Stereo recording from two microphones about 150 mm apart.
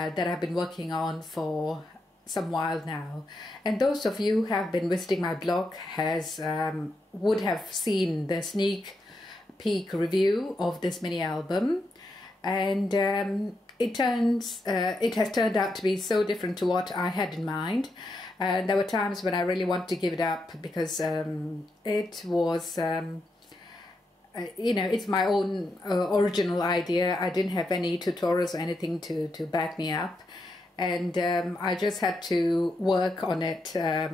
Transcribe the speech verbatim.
uh, that I've been working on for some while now. And those of you who have been visiting my blog has um, would have seen the sneak peek review of this mini album, and um, it turns uh, it has turned out to be so different to what I had in mind. And uh, there were times when I really wanted to give it up because um, it was um, uh, you know, it's my own uh, original idea. I didn't have any tutorials or anything to to back me up, and um, I just had to work on it um,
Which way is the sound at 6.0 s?
25° left (ahead or behind).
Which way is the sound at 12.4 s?
30° left (ahead or behind).